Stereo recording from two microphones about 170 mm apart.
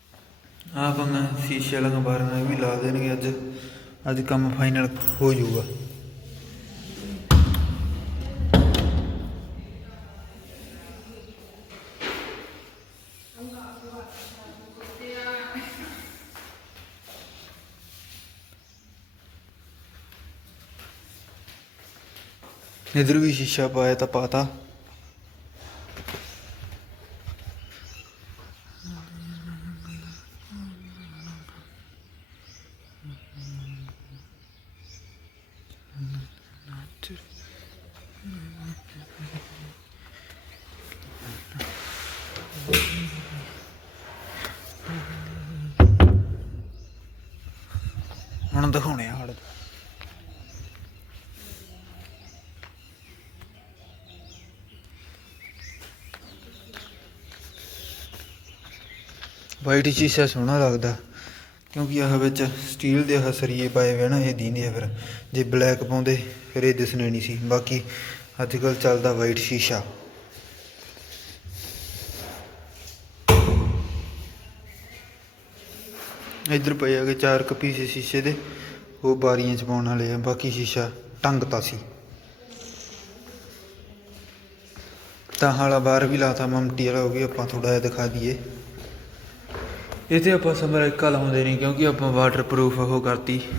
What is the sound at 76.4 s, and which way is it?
A man's voice, centre (ahead or behind).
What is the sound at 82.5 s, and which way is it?
Insect, 40° right (ahead or behind).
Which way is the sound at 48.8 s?
20° left (ahead or behind).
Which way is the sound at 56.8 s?
Centre (ahead or behind).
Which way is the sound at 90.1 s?
15° right (ahead or behind).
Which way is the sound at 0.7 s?
5° right (ahead or behind).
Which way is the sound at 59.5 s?
5° right (ahead or behind).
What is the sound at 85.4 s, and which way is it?
A man's voice, 5° right (ahead or behind).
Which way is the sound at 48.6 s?
10° left (ahead or behind).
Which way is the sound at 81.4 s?
20° right (ahead or behind).